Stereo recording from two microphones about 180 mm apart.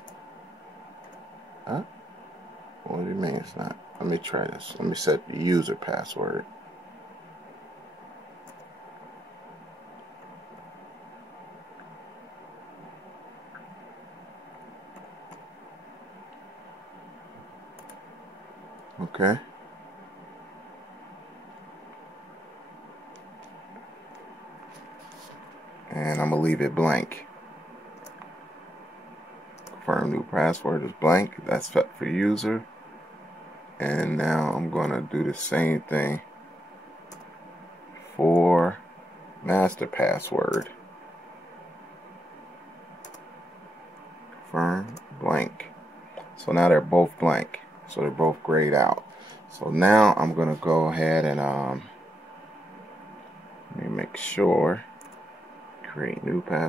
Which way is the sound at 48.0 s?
10° right (ahead or behind).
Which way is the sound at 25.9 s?
10° left (ahead or behind).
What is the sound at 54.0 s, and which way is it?
Speech, 5° left (ahead or behind).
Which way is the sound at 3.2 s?
25° right (ahead or behind).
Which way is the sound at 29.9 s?
5° left (ahead or behind).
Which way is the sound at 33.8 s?
10° left (ahead or behind).